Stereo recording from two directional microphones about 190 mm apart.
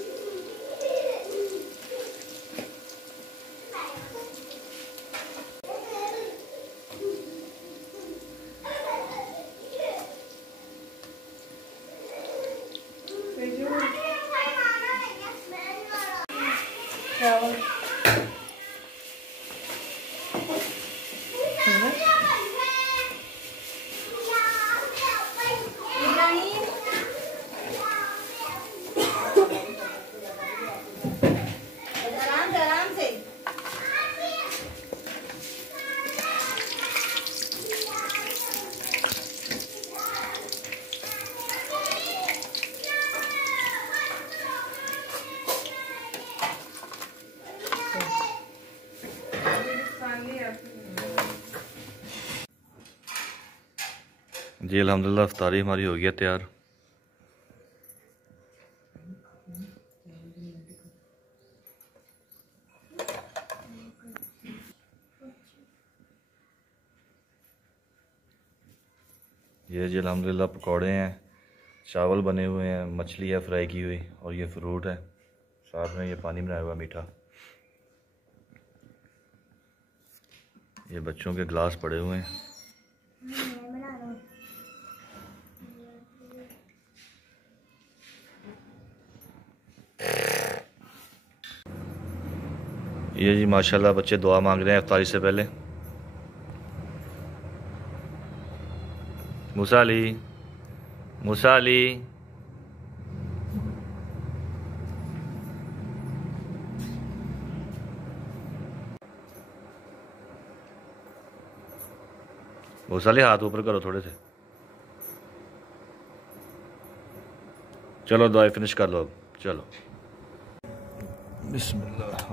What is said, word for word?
चावल जी अल्हम्दुलिल्लाह इफ्तारी हमारी हो गया तैयार। ये जी अल्हम्दुलिल्लाह पकौड़े हैं, चावल बने हुए हैं, मछली है फ्राई की हुई, और ये फ्रूट है, साथ में ये पानी बनाया हुआ मीठा। ये बच्चों के गिलास पड़े हुए हैं। ये जी माशाल्लाह बच्चे दुआ मांग रहे हैं इफ्तारी से पहले। मूसा अली, मूसा अली, मूसा अली हाथ ऊपर करो थोड़े से। चलो दुआ फिनिश कर लो अब, चलो बिस्मिल्लाह।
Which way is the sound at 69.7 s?
5° right (ahead or behind).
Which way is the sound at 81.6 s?
5° left (ahead or behind).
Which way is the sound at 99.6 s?
Centre (ahead or behind).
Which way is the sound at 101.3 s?
5° left (ahead or behind).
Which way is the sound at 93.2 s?
Centre (ahead or behind).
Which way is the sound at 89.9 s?
55° left (ahead or behind).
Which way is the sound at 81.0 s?
5° left (ahead or behind).